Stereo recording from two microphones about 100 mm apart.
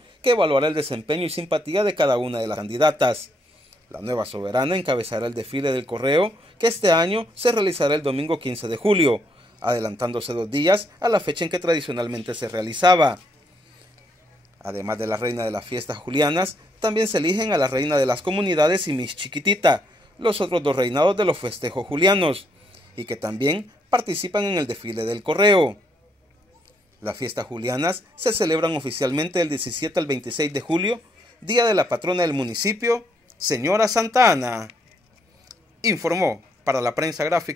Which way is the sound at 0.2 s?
60° right (ahead or behind).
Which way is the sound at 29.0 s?
40° right (ahead or behind).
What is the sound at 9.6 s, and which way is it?
A man's voice, 40° right (ahead or behind).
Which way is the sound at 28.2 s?
50° right (ahead or behind).